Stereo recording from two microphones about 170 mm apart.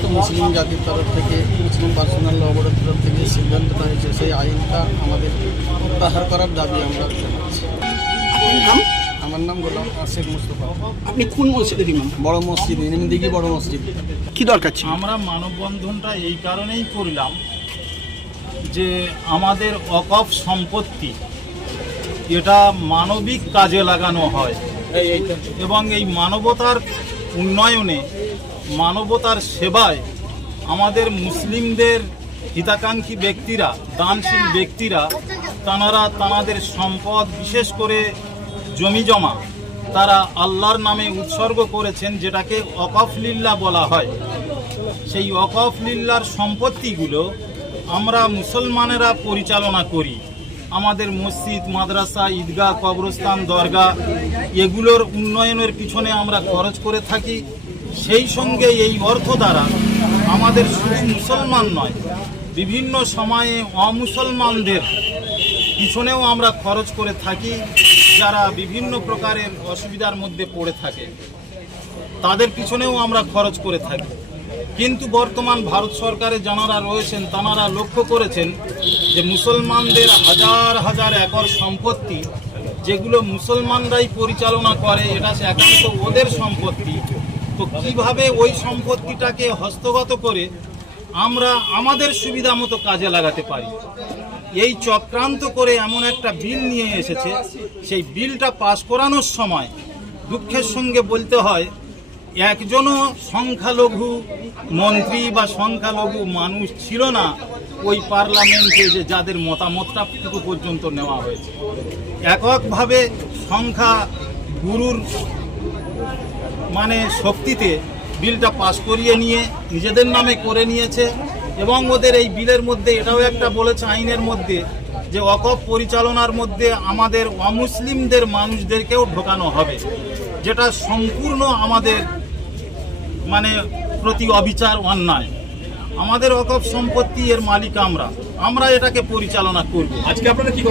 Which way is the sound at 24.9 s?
20° left (ahead or behind).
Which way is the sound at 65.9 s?
15° right (ahead or behind).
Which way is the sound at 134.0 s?
15° right (ahead or behind).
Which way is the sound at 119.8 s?
15° right (ahead or behind).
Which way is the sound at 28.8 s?
10° right (ahead or behind).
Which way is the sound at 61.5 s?
15° right (ahead or behind).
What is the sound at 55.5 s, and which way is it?
A man's voice, 15° right (ahead or behind).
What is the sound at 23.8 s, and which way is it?
A man's voice, 10° right (ahead or behind).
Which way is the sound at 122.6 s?
15° right (ahead or behind).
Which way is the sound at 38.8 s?
10° right (ahead or behind).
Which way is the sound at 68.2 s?
15° right (ahead or behind).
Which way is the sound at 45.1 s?
15° right (ahead or behind).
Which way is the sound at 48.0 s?
15° right (ahead or behind).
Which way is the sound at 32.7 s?
10° right (ahead or behind).